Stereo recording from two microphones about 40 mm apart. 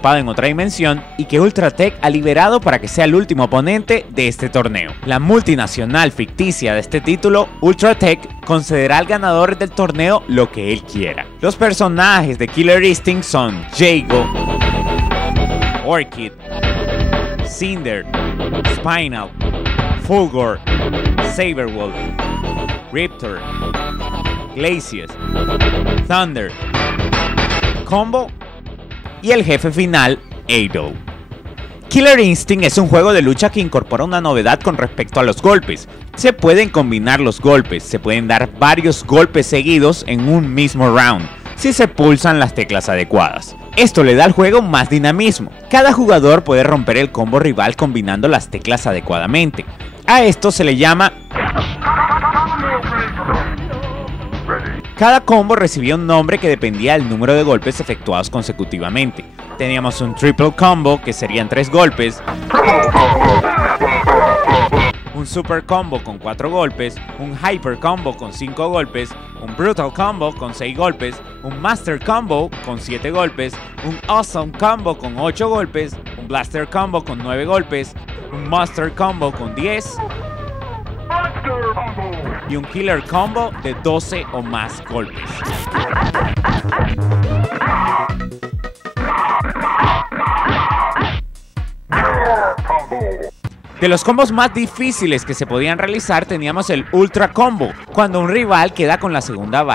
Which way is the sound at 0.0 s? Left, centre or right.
Centre.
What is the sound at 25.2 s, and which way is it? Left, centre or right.
Music, left.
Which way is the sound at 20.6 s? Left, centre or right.
Left.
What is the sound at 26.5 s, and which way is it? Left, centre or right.
Music, left.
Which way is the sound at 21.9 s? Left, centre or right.
Left.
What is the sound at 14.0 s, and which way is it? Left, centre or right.
Music, left.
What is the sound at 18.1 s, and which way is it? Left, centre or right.
Music, left.